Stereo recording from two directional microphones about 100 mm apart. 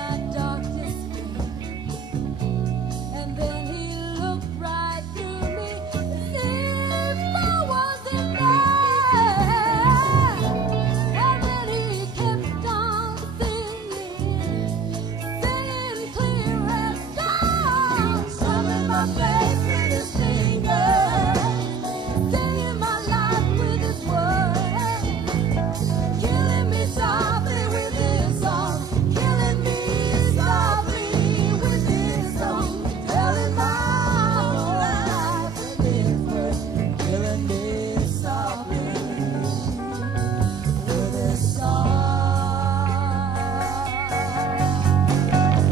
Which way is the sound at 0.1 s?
45° right (ahead or behind).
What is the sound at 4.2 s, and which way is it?
Music, 50° right (ahead or behind).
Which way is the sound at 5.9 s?
45° right (ahead or behind).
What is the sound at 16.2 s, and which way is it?
Music, 45° right (ahead or behind).